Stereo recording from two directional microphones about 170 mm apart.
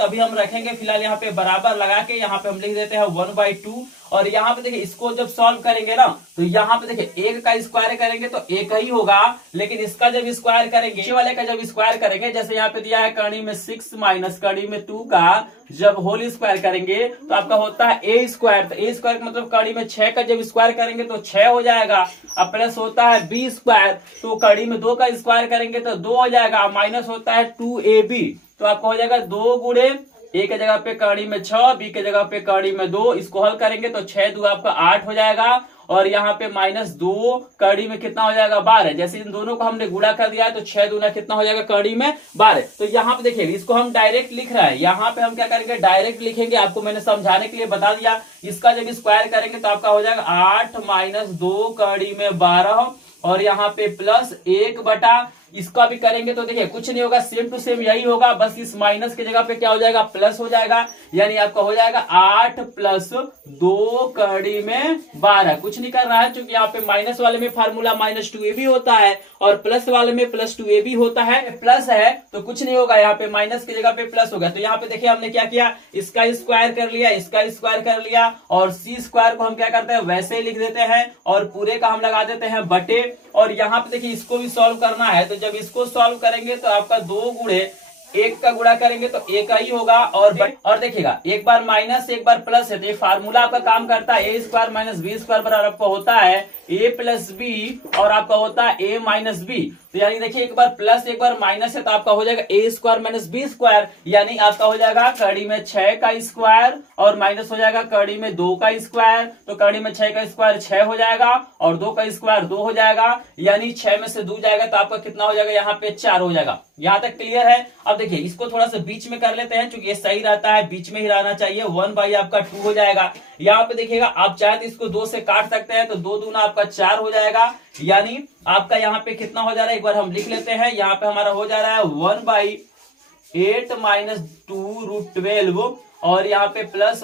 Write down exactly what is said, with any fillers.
अभी हम रखेंगे फिलहाल यहाँ पे बराबर लगा के यहाँ पे हम लिख देते हैं वन बाई टू। और यहाँ पे देखिए इसको जब सॉल्व करेंगे ना तो यहाँ पे देखिए एक का स्क्वायर करेंगे तो एक ही होगा, लेकिन इसका जब स्क्वायर करेंगे, इस वाले का जब स्क्वायर करेंगे, जैसे यहाँ पे दिया है करनी में सिक्स माइनस करनी में टू का जब होल स्क्वायर करेंगे तो आपका होता है ए स्क्वायर। तो ए स्क्वायर मतलब करनी में छह का जब स्क्वायर करेंगे तो छह हो जाएगा। अब प्लस होता है बी स्क्वायर, तो करनी में दो का स्क्वायर करेंगे तो दो हो जाएगा। माइनस होता है टू ए बी, तो आपका हो जाएगा दो गुणे ए के जगह पे करनी में छह, बी के जगह पे करनी में दो। इसको हल करेंगे तो छह दो आपका आठ हो जाएगा। और यहाँ पे माइनस दो कड़ी में कितना हो जाएगा बारह। जैसे इन दोनों को हमने गुणा कर दिया है तो छह दूना कितना हो जाएगा कड़ी में बारह। तो यहाँ पे देखिए इसको हम डायरेक्ट लिख रहे हैं, यहाँ पे हम क्या करेंगे डायरेक्ट लिखेंगे। आपको मैंने समझाने के लिए बता दिया। इसका जब स्क्वायर करेंगे तो आपका हो जाएगा आठ माइनस दो कड़ी में बारह और यहाँ पे प्लस एक बटा इसका भी करेंगे तो देखिए कुछ नहीं होगा, सेम टू सेम यही होगा, बस इस माइनस की जगह पे क्या हो जाएगा प्लस हो जाएगा। यानी आपका हो जाएगा आठ प्लस दो कड़ी में बारह। कुछ नहीं करना है क्योंकि यहाँ पे माइनस वाले में फार्मूला माइनस टू ए भी होता है और प्लस वाले में प्लस टू ए भी होता है। प्लस है तो कुछ नहीं होगा, यहाँ पे माइनस की जगह पे प्लस हो गया। तो यहाँ पे देखिए हमने क्या किया, इसका स्क्वायर कर लिया, इसका स्क्वायर कर लिया और सी स्क्वायर को हम क्या करते हैं वैसे ही लिख देते हैं और पूरे का हम लगा देते हैं बटे। और यहाँ पे देखिए इसको भी सॉल्व करना है, तो जब इसको सॉल्व करेंगे तो आपका दो गुणे एक का गुणा करेंगे तो एक ही होगा। और और देखिएगा एक बार माइनस एक बार प्लस है तो ये फार्मूला आपका काम करता है, ए स्क्वायर माइनस बी स्क्वायर बराबर आपका होता है ए प्लस बी और आपका होता है ए माइनस बी। तो यानी देखिए एक बार प्लस एक बार माइनस है तो आपका हो जाएगा ए स्क्वायर माइनस बी स्क्वायर। यानी आपका हो जाएगा कड़ी में छह का स्क्वायर और माइनस हो जाएगा कड़ी में दो का स्क्वायर। तो कड़ी में छह का स्क्वायर छह हो जाएगा और दो का स्क्वायर दो हो जाएगा। यानी छह में से दो जाएगा तो आपका कितना हो जाएगा यहाँ पे चार हो जाएगा। यहाँ तक क्लियर है। अब देखिए इसको थोड़ा सा बीच में कर लेते हैं क्योंकि ये सही रहता है, बीच में ही रहना चाहिए। वन बाई आपका टू हो जाएगा। यहाँ पे देखिएगा आप चाहे तो इसको दो से काट सकते हैं तो दो दूना आपका चार हो जाएगा। यानी आपका यहाँ पे कितना हो जा रहा है एक बार हम लिख लेते हैं। यहाँ पे हमारा हो जा रहा है one by eight minus two root twelve और यहाँ पे प्लस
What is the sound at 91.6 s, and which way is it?
Speech, 25° left (ahead or behind).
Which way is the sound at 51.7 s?
25° left (ahead or behind).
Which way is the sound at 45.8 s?
30° left (ahead or behind).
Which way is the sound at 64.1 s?
20° left (ahead or behind).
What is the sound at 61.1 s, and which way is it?
Speech, 20° left (ahead or behind).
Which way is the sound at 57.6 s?
15° left (ahead or behind).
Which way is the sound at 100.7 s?
25° left (ahead or behind).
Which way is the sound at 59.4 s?
20° left (ahead or behind).